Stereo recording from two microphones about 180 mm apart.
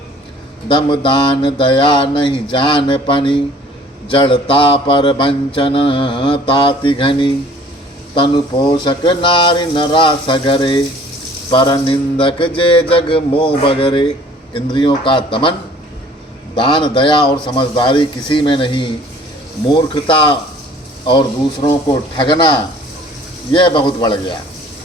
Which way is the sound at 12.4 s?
30° left (ahead or behind).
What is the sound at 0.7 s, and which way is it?
Speech, 25° left (ahead or behind).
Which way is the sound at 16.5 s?
25° left (ahead or behind).